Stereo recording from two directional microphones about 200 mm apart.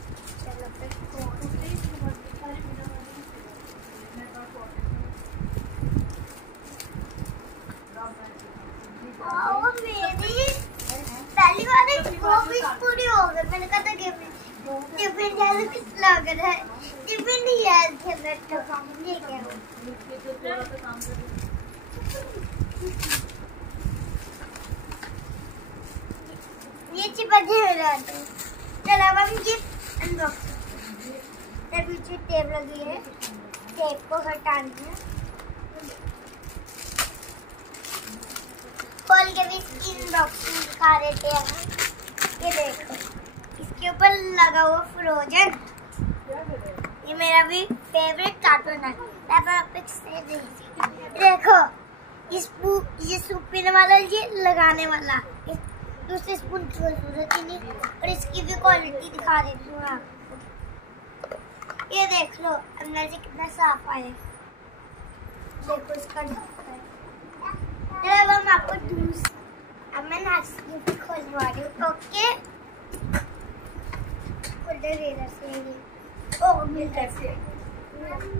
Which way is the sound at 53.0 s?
40° right (ahead or behind).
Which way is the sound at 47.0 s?
45° right (ahead or behind).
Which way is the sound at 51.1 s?
45° right (ahead or behind).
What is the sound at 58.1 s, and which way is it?
A child's voice, 30° right (ahead or behind).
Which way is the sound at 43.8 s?
45° right (ahead or behind).